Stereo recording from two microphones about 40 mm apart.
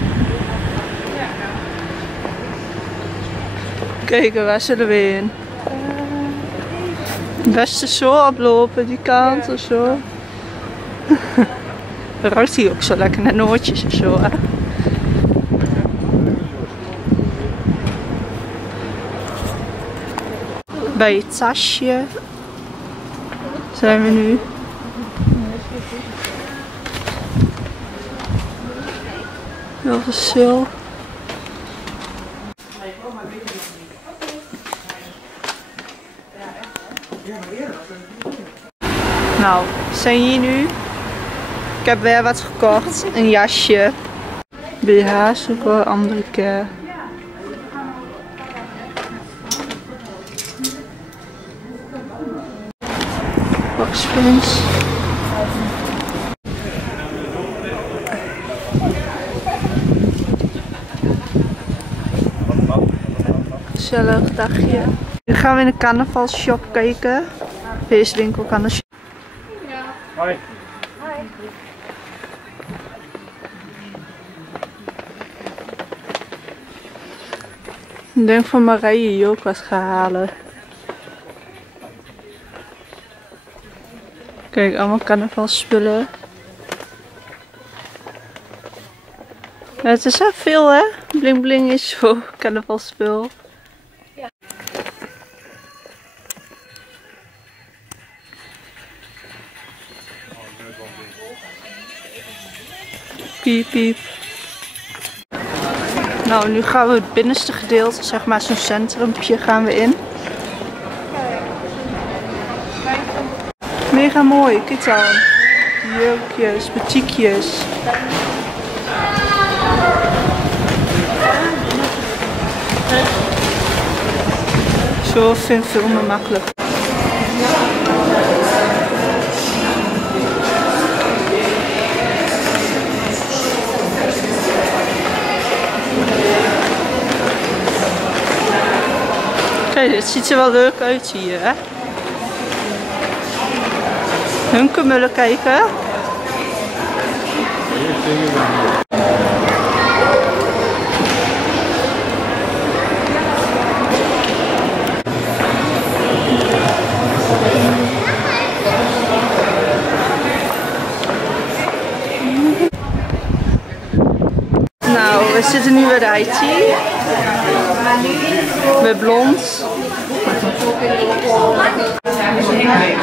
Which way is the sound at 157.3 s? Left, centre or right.
Centre.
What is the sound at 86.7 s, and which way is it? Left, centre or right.
Music, centre.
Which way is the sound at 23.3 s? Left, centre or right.
Centre.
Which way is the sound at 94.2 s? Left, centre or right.
Right.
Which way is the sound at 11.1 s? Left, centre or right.
Centre.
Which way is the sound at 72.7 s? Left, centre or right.
Centre.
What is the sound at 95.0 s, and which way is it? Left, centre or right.
Music, right.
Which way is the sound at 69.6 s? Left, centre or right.
Right.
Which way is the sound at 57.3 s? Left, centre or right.
Right.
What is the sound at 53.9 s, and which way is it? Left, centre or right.
Speech, centre.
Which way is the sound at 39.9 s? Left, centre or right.
Centre.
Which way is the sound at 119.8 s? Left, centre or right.
Centre.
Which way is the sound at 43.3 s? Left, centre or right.
Centre.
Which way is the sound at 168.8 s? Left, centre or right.
Centre.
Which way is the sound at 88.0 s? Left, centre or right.
Centre.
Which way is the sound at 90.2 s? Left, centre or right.
Centre.